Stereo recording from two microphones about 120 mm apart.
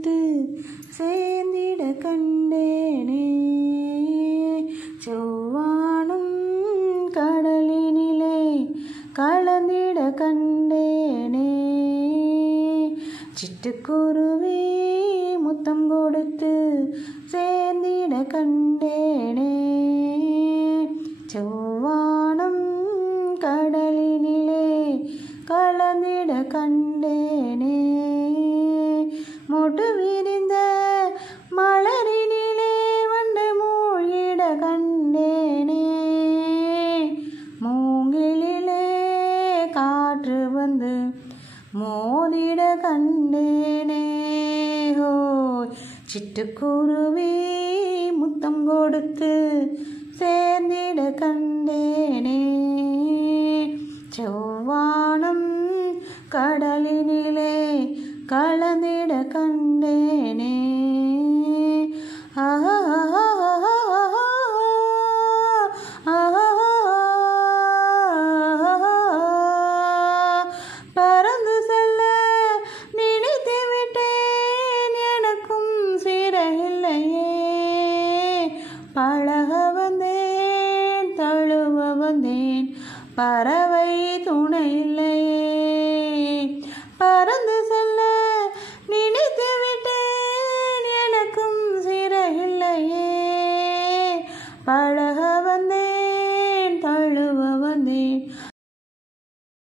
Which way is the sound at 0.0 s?
10° right (ahead or behind).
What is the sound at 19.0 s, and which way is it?
Mantra, 5° left (ahead or behind).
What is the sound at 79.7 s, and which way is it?
Female singing, 20° left (ahead or behind).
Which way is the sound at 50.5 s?
15° left (ahead or behind).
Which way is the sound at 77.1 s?
15° left (ahead or behind).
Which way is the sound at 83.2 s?
15° left (ahead or behind).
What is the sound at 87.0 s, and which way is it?
Humming, 15° left (ahead or behind).